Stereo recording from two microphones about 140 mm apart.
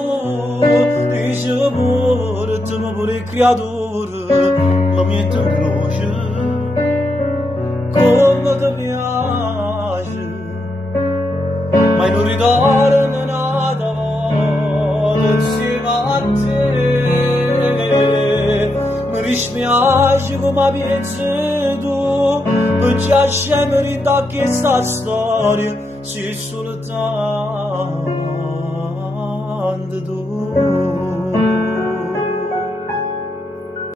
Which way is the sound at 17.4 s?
15° right (ahead or behind).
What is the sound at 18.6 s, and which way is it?
Music, 55° left (ahead or behind).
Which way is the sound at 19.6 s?
15° right (ahead or behind).